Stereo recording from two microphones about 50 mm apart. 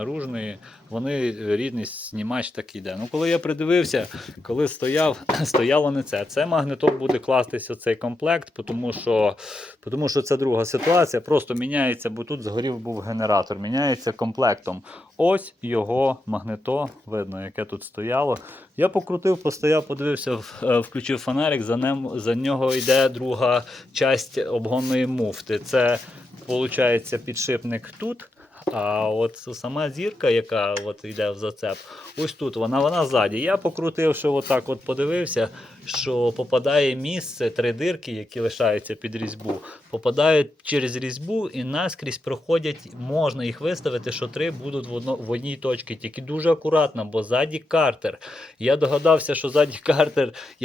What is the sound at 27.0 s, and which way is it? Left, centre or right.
Speech, right.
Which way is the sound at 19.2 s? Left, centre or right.
Right.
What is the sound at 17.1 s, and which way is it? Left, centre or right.
Speech, right.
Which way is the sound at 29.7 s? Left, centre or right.
Centre.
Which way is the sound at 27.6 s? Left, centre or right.
Right.